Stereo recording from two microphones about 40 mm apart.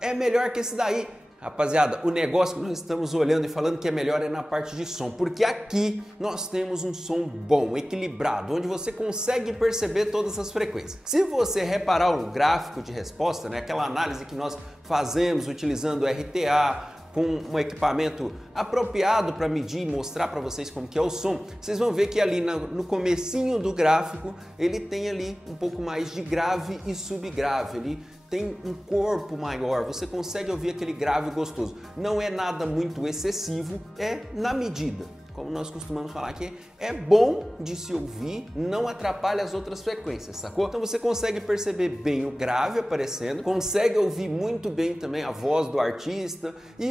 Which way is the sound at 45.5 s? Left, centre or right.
Centre.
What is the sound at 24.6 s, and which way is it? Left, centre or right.
Speech, centre.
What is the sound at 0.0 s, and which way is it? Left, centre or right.
Speech, centre.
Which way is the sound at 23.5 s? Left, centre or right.
Centre.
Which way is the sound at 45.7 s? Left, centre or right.
Centre.